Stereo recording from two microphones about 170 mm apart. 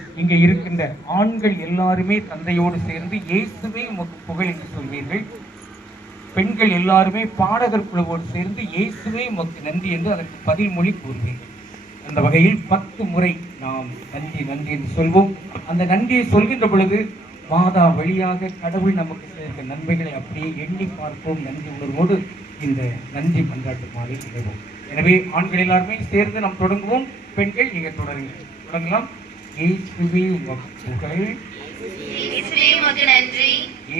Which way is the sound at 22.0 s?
60° left (ahead or behind).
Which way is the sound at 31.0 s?
55° left (ahead or behind).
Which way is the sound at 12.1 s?
50° left (ahead or behind).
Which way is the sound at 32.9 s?
70° left (ahead or behind).